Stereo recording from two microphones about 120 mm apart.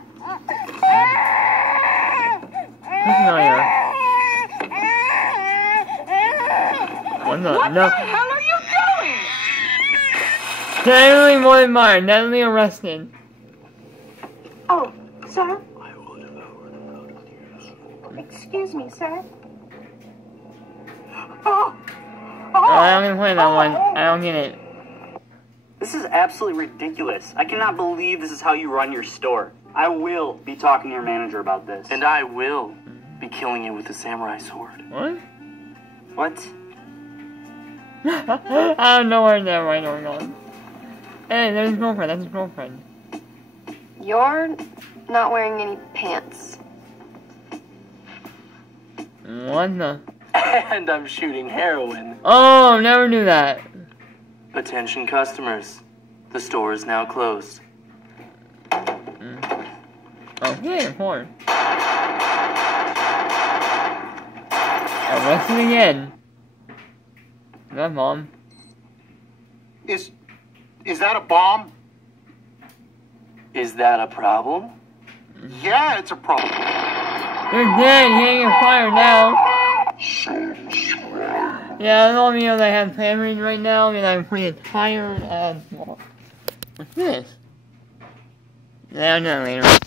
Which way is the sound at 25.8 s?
15° left (ahead or behind).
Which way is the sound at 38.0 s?
15° right (ahead or behind).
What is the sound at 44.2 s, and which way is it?
Speech, centre (ahead or behind).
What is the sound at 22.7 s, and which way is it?
Speech, 20° right (ahead or behind).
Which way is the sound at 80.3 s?
25° left (ahead or behind).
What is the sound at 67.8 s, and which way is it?
Speech, 15° right (ahead or behind).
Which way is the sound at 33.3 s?
15° left (ahead or behind).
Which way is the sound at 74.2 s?
5° left (ahead or behind).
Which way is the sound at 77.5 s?
10° right (ahead or behind).